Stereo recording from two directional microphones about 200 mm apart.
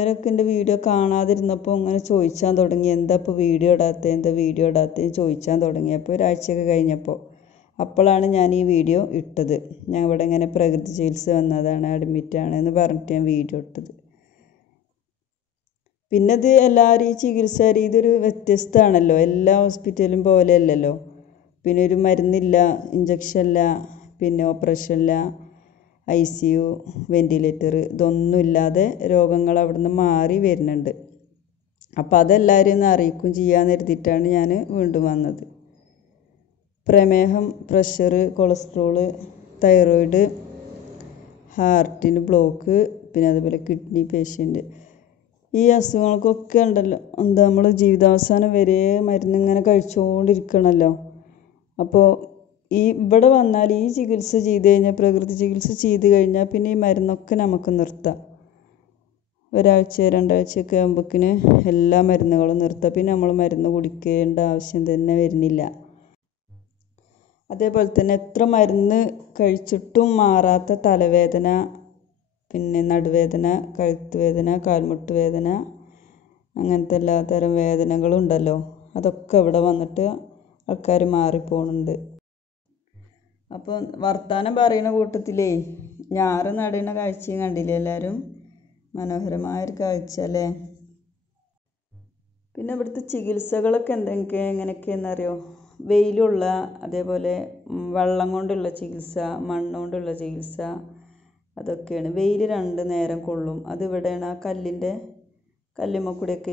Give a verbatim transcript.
അവരൊക്കെ എൻ്റെ വീഡിയോ കാണാതിരുന്നപ്പോൾ ഇങ്ങനെ ചോദിച്ചാൻ തുടങ്ങി, എന്താ ഇപ്പോൾ വീഡിയോ ഇടാത്തത്, എന്താ വീഡിയോ ഇടാത്തത് ചോദിച്ചാൻ തുടങ്ങിയപ്പോൾ ഒരാഴ്ചയൊക്കെ കഴിഞ്ഞപ്പോൾ അപ്പോഴാണ് ഞാൻ ഈ വീഡിയോ ഇട്ടത്. ഞാൻ ഇവിടെ ഇങ്ങനെ പ്രകൃതി ചികിത്സ വന്നതാണ്, അഡ്മിറ്റാണ് എന്ന് പറഞ്ഞിട്ട് ഞാൻ വീഡിയോ ഇട്ടത്. പിന്നെ ഇത് എല്ലാവരും ഈ ചികിത്സാ രീതി ഒരു വ്യത്യസ്തമാണല്ലോ, എല്ലാ ഹോസ്പിറ്റലും പോലെയല്ലല്ലോ. പിന്നെ ഒരു മരുന്നില്ല, ഇഞ്ചക്ഷനില്ല, പിന്നെ ഓപ്പറേഷനില്ല, ഐ സി യു, വെൻറ്റിലേറ്റർ, ഇതൊന്നും ഇല്ലാതെ രോഗങ്ങൾ അവിടെ നിന്ന് മാറി വരുന്നുണ്ട്. അപ്പോൾ അതെല്ലാവരെയും ഒന്ന് അറിയിക്കും ചെയ്യാമെന്ന് കരുതിയിട്ടാണ് ഞാൻ വീണ്ടും വന്നത്. പ്രമേഹം, പ്രഷർ, കൊളസ്ട്രോള്, തൈറോയിഡ്, ഹാർട്ടിന് ബ്ലോക്ക്, പിന്നെ അതുപോലെ കിഡ്നി പേഷ്യൻ്റ്, ഈ അസുഖങ്ങൾക്കൊക്കെ ഉണ്ടല്ലോ എന്താ നമ്മൾ ജീവിതാവസാനം വരെ മരുന്ന് ഇങ്ങനെ കഴിച്ചുകൊണ്ടിരിക്കണമല്ലോ. അപ്പോൾ ഈ ഇവിടെ വന്നാൽ ഈ ചികിത്സ ചെയ്ത് കഴിഞ്ഞാൽ, പ്രകൃതി ചികിത്സ ചെയ്ത് കഴിഞ്ഞാൽ പിന്നെ ഈ മരുന്നൊക്കെ നമുക്ക് നിർത്താം. ഒരാഴ്ച രണ്ടാഴ്ചയൊക്കെ ആകുമ്പോഴേക്കിന് എല്ലാ മരുന്നുകളും നിർത്താം. പിന്നെ നമ്മൾ മരുന്ന് കുടിക്കേണ്ട ആവശ്യം തന്നെ വരുന്നില്ല. അതേപോലെ തന്നെ എത്ര മരുന്ന് കഴിച്ചിട്ടും മാറാത്ത തലവേദന, പിന്നെ നടുവേദന, കഴുത്ത് വേദന, കാൽമുട്ട് വേദന, അങ്ങനത്തെ എല്ലാ തരം വേദനകളുണ്ടല്ലോ, അതൊക്കെ ഇവിടെ വന്നിട്ട് ആൾക്കാർ മാറിപ്പോകുന്നുണ്ട്. അപ്പോൾ വർത്താനം പറയുന്ന കൂട്ടത്തിലേ ഞാറ് നടുന്ന കാഴ്ചയും കണ്ടില്ലേ എല്ലാവരും? മനോഹരമായൊരു കാഴ്ച അല്ലേ? പിന്നെ ഇവിടുത്തെ ചികിത്സകളൊക്കെ എന്തൊക്കെ എങ്ങനെയൊക്കെയെന്നറിയോ? വെയിലുള്ള, അതേപോലെ വെള്ളം കൊണ്ടുള്ള ചികിത്സ, മണ്ണ് കൊണ്ടുള്ള ചികിത്സ, അതൊക്കെയാണ്. വെയിൽ രണ്ട് നേരം കൊള്ളും, അതിവിടെയാണ് ആ കല്ലിൻ്റെ കല്ലുമ്മക്കൂടെയൊക്കെ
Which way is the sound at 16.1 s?
40° left (ahead or behind).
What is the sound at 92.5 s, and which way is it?
A woman's voice, 10° left (ahead or behind).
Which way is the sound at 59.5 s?
45° left (ahead or behind).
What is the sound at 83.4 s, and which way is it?
Speech, 25° left (ahead or behind).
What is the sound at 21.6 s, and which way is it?
Speech, 40° left (ahead or behind).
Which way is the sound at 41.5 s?
40° left (ahead or behind).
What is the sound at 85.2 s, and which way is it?
Speech, 15° left (ahead or behind).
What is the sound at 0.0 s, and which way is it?
Speech, 30° left (ahead or behind).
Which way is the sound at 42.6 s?
40° left (ahead or behind).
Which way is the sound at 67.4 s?
45° left (ahead or behind).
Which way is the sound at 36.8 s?
45° left (ahead or behind).